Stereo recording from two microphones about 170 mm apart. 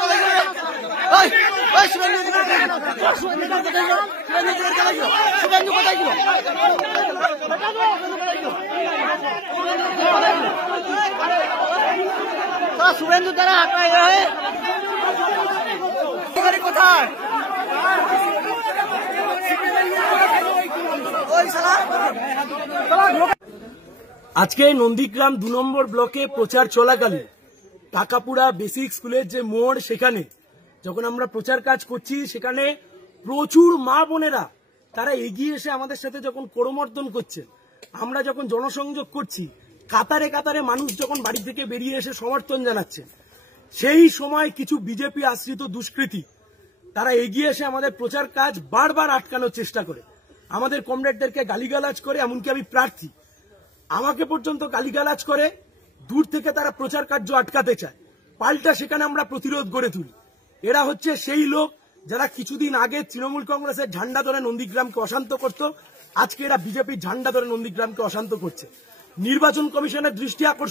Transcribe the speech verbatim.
শুভেন্দু দ্বারা কোথায় আজকে নন্দীগ্রাম দু নম্বর ব্লকে প্রচার চলাকালীন টাকাপুরা বেসিক স্কুলের যে মোড়, সেখানে যখন আমরা প্রচার কাজ করছি, সেখানে প্রচুর মা বোনেরা তারা এগিয়ে এসে আমাদের সাথে যখন করমর্দন করছেন, আমরা যখন জনসংযোগ করছি, কাতারে কাতারে মানুষ যখন বাড়ি থেকে বেরিয়ে এসে সমর্থন জানাচ্ছে, সেই সময় কিছু বিজেপি আশ্রিত দুষ্কৃতী তারা এগিয়ে এসে আমাদের প্রচার কাজ বারবার আটকানোর চেষ্টা করে, আমাদের কমরেডদেরকে গালিগালাজ করে। এমনকি আমি প্রার্থী, আমাকে পর্যন্ত গালিগালাজ করে, দূর থেকে তারা প্রচার কার্য আটকাতে চায়। পাল্টা সেখানে আমরা প্রতিরোধ গড়ে তুলি। এরা হচ্ছে সেই লোক যারা কিছুদিন আগে তৃণমূল কংগ্রেসের ঝান্ডা ধরে নন্দীগ্রামকে অশান্ত করত, আজকে এরা বিজেপির ঝান্ডা ধরে নন্দীগ্রামকে অশান্ত করছে। নির্বাচন কমিশনের দৃষ্টি আকর্ষণ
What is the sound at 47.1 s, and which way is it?
A man's voice, 20° left (ahead or behind).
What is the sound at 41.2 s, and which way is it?
A man's voice, 15° left (ahead or behind).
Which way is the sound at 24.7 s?
20° left (ahead or behind).